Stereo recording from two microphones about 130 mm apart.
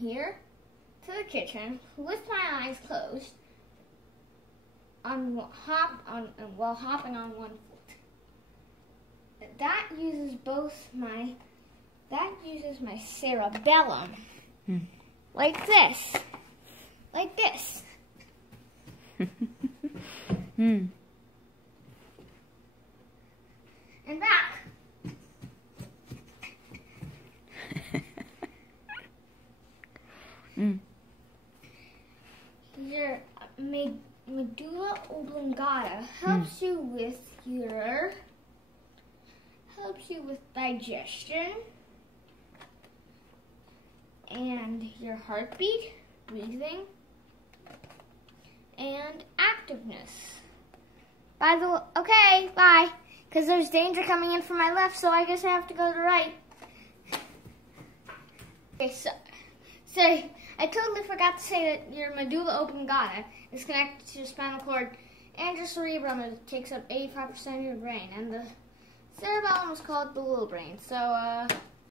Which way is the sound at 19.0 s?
10° right (ahead or behind).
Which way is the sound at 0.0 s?
30° right (ahead or behind).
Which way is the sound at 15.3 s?
35° right (ahead or behind).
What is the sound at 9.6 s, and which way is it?
A woman's voice, 35° right (ahead or behind).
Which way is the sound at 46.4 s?
35° right (ahead or behind).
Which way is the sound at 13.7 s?
55° right (ahead or behind).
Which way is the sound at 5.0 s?
35° right (ahead or behind).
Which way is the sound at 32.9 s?
35° right (ahead or behind).